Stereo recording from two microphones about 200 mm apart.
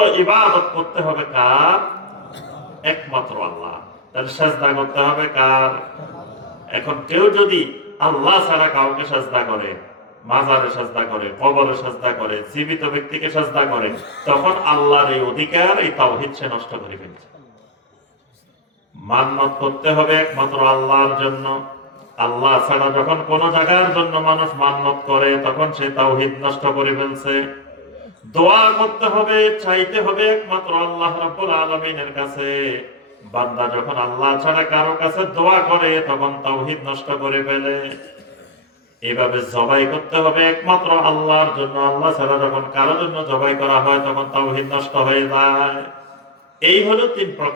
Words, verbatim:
ইবাদত করতে হবে কার? একমাত্র আল্লাহ। তাহলে সাজদা করতে হবে কার? এখন কেউ যদি আল্লাহ ছাড়া কাউকে সাজদা করে, মাজারে সাজদা করে, কবরে সাজদা করে, জীবিত ব্যক্তিকে সাজদা করে, তখন আল্লাহর এই অধিকার, এই তাওহীদ সে নষ্ট করে ফেলছে। মান্নত করতে হবে একমাত্র আল্লাহর জন্য। আল্লাহ ছাড়া যখন কোন জায়গার জন্য মানুষ মান্নত করে, তখন সে তাওহীদ নষ্ট করে ফেলছে। দোয়া করতে হবে, চাইতে হবে একমাত্র আল্লাহ রাব্বুল আলামিনের কাছে। বান্দা যখন আল্লাহ ছাড়া কারো কাছে দোয়া করে, তখন তাওহীদ নষ্ট করে ফেলে। এভাবে জবাই করতে হবে একমাত্র আল্লাহর জন্য। আল্লাহ ছাড়া যখন কারোর জন্য জবাই করা হয়, তখন তাওহীদ নষ্ট হয়ে যায়। এই হলো তিন প্রকার।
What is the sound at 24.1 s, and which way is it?
Mantra, 30° right (ahead or behind).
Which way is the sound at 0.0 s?
30° right (ahead or behind).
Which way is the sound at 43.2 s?
30° right (ahead or behind).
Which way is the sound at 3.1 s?
30° right (ahead or behind).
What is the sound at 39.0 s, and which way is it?
Mantra, 30° right (ahead or behind).